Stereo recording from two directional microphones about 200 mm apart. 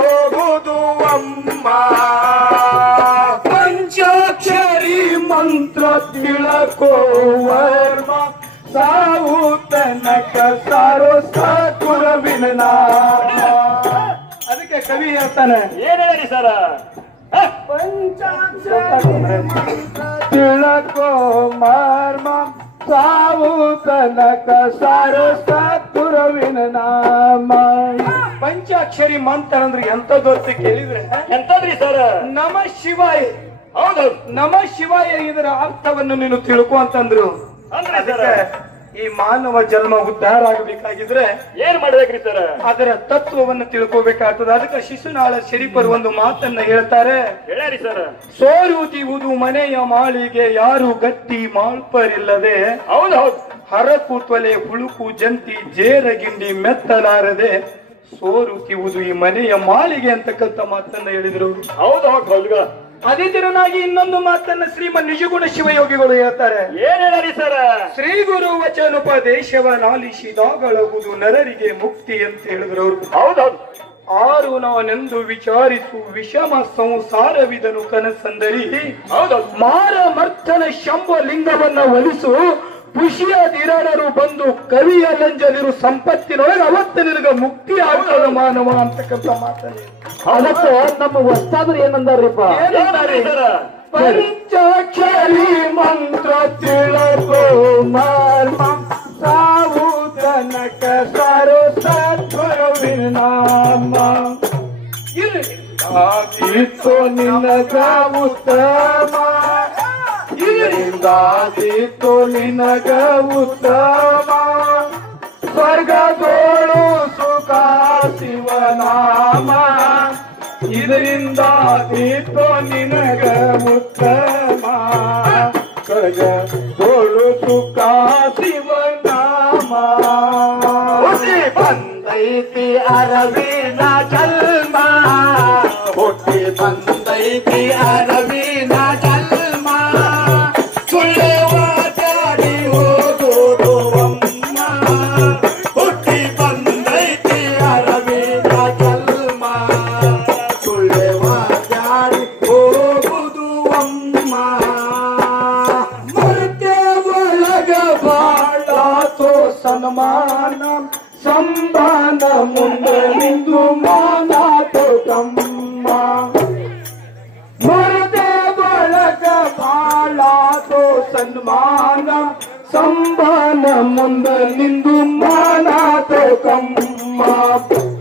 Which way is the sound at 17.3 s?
30° left (ahead or behind).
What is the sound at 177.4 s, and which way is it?
Music, 30° left (ahead or behind).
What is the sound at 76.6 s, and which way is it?
Speech, 40° left (ahead or behind).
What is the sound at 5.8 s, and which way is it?
Music, 25° left (ahead or behind).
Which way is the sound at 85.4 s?
20° left (ahead or behind).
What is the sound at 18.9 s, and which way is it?
Music, 25° left (ahead or behind).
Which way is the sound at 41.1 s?
40° left (ahead or behind).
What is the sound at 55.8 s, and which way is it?
Speech, 40° left (ahead or behind).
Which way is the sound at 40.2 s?
25° left (ahead or behind).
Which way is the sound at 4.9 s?
25° left (ahead or behind).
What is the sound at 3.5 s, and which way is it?
Music, 45° right (ahead or behind).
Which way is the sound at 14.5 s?
35° left (ahead or behind).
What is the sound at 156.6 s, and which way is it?
Music, 15° right (ahead or behind).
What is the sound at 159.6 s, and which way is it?
Music, 15° left (ahead or behind).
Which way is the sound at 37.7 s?
15° left (ahead or behind).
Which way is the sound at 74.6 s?
30° left (ahead or behind).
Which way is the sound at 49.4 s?
40° left (ahead or behind).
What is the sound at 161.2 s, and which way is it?
Music, 25° left (ahead or behind).